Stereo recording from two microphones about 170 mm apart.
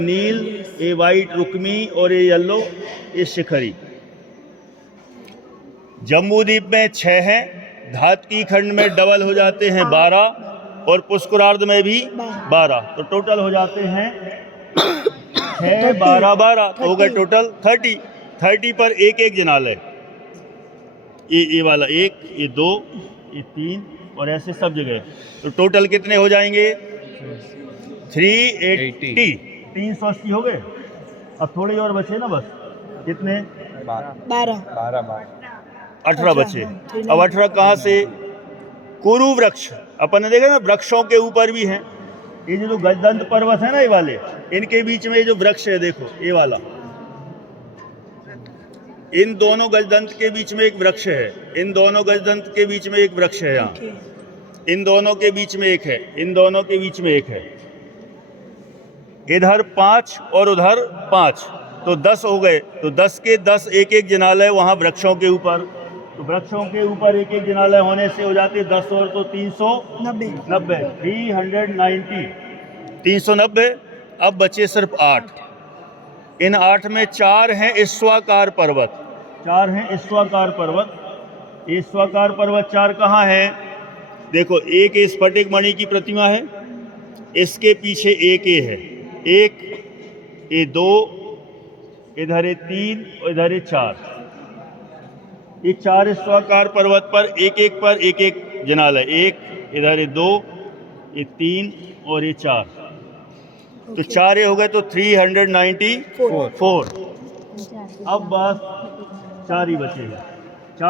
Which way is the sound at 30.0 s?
45° right (ahead or behind).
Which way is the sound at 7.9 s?
75° right (ahead or behind).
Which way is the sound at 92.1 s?
45° right (ahead or behind).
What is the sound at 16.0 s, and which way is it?
A man's voice, 45° right (ahead or behind).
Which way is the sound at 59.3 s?
50° right (ahead or behind).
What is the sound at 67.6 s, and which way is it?
A man's voice, 45° right (ahead or behind).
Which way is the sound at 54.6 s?
65° right (ahead or behind).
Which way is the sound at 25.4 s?
60° right (ahead or behind).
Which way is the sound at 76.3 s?
75° right (ahead or behind).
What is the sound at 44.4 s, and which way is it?
A man's voice, 75° right (ahead or behind).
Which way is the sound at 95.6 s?
50° right (ahead or behind).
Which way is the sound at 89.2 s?
55° right (ahead or behind).